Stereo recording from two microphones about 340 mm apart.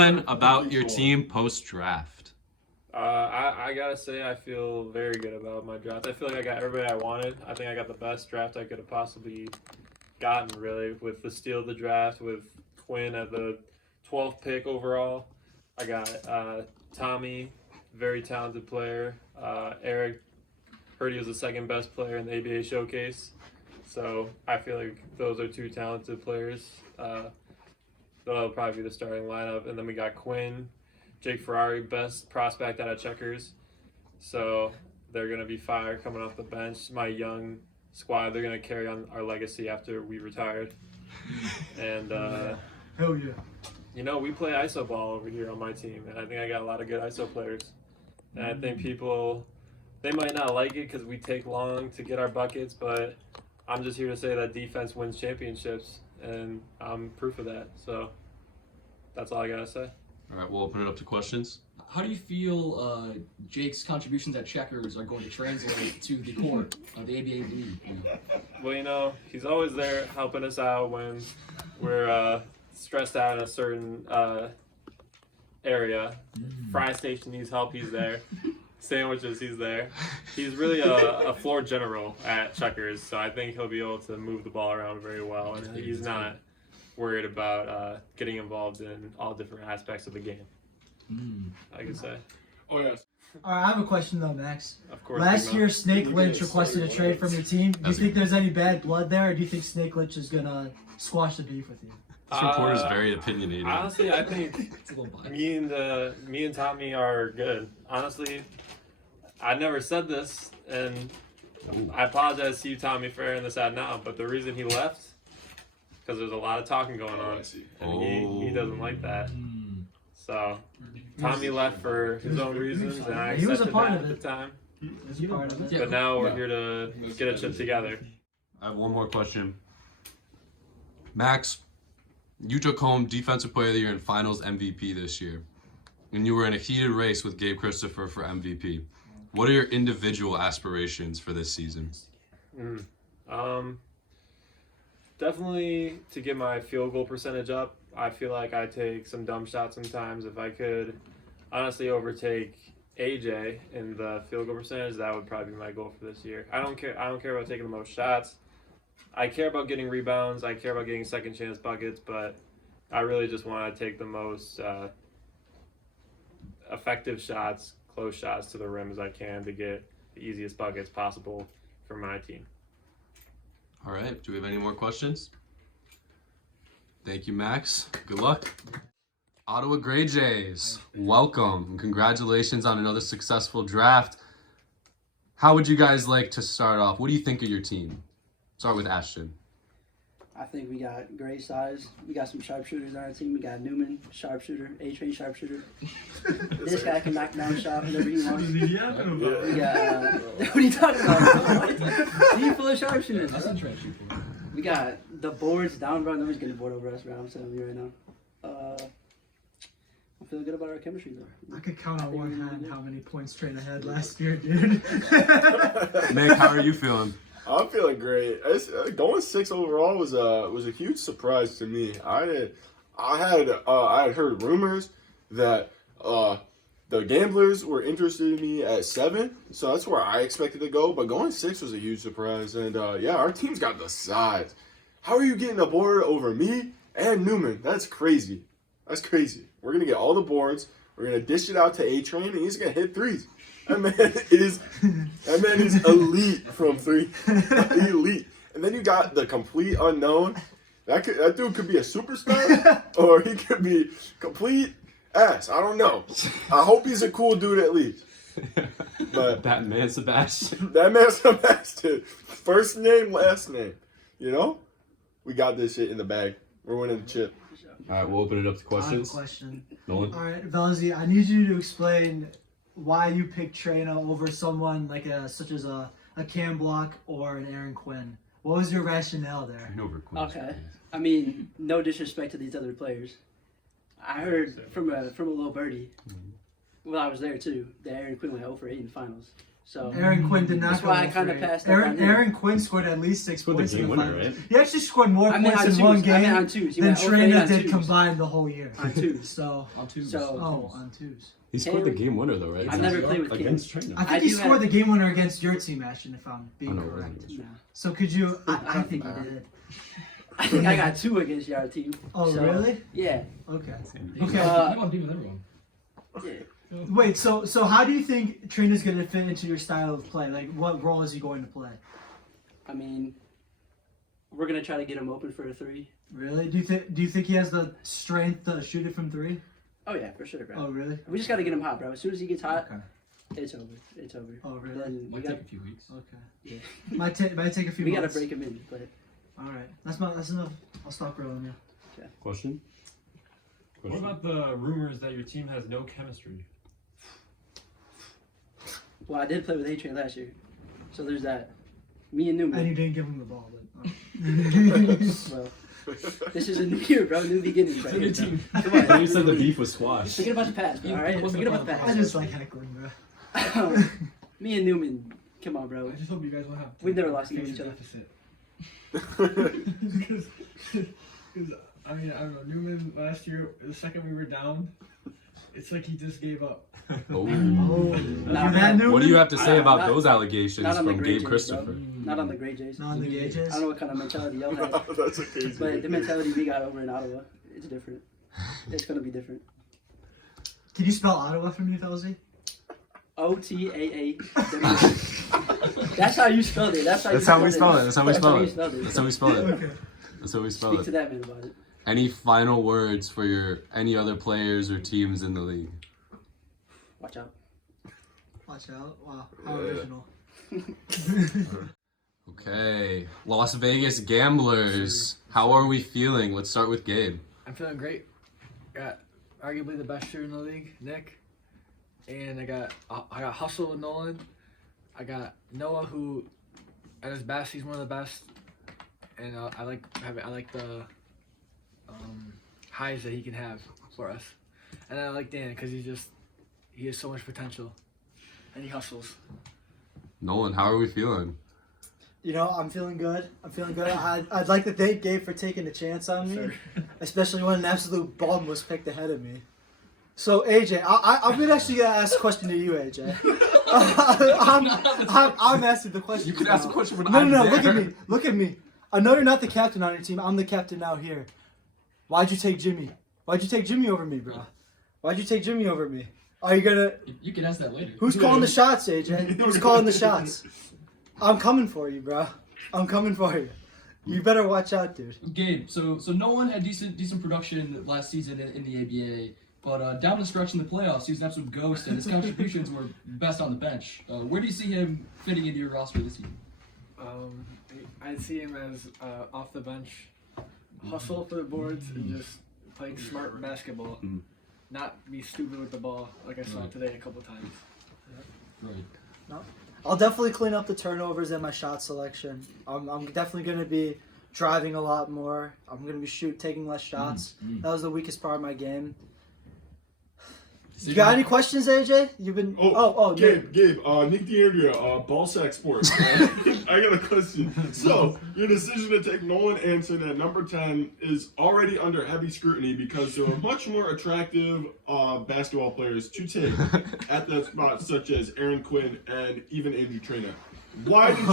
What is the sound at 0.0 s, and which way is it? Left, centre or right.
Speech, centre.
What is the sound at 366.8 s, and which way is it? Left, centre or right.
Speech, centre.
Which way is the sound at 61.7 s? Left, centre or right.
Centre.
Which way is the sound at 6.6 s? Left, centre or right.
Right.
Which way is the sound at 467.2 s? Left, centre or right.
Centre.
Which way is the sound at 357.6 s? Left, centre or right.
Centre.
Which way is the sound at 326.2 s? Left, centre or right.
Centre.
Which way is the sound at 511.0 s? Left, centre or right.
Centre.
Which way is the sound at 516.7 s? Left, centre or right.
Left.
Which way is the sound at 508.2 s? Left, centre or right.
Centre.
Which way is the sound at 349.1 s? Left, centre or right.
Centre.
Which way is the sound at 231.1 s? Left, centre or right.
Centre.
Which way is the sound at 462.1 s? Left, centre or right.
Centre.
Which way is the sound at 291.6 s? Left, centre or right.
Centre.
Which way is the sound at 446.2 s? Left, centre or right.
Centre.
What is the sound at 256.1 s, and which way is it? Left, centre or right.
Speech, right.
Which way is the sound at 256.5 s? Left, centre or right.
Centre.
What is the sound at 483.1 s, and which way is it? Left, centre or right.
A man's voice, centre.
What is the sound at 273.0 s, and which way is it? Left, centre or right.
Speech, centre.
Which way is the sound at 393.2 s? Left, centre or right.
Centre.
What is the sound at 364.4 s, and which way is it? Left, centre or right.
Speech, centre.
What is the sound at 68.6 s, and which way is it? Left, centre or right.
Speech, centre.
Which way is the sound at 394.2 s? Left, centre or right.
Centre.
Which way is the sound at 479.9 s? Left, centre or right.
Centre.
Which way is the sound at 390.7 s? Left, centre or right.
Centre.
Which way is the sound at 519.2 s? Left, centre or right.
Left.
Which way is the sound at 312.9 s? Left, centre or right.
Centre.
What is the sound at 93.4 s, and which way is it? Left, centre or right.
Speech, centre.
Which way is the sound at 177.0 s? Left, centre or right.
Centre.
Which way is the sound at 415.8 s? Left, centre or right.
Centre.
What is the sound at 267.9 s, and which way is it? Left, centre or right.
Speech, right.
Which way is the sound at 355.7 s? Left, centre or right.
Centre.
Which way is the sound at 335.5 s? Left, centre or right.
Centre.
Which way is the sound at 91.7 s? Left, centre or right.
Centre.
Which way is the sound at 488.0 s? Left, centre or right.
Centre.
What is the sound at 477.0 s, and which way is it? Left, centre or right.
Speech, centre.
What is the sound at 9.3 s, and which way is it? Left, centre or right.
Speech, right.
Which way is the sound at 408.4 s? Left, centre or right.
Centre.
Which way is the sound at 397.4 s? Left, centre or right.
Centre.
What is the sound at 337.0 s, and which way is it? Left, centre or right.
Speech, centre.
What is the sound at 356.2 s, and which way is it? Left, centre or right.
Speech, centre.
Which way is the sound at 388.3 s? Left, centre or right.
Centre.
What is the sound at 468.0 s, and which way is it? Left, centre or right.
A man's voice, centre.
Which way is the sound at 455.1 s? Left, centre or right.
Centre.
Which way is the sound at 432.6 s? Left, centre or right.
Centre.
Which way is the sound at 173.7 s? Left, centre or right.
Centre.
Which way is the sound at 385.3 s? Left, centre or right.
Centre.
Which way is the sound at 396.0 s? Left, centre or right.
Centre.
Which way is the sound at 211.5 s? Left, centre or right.
Centre.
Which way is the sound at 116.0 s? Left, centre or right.
Centre.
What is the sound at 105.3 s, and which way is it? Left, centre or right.
Speech, centre.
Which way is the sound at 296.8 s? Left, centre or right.
Centre.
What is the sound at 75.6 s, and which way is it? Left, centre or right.
Speech, centre.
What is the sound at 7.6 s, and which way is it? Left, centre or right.
Speech, centre.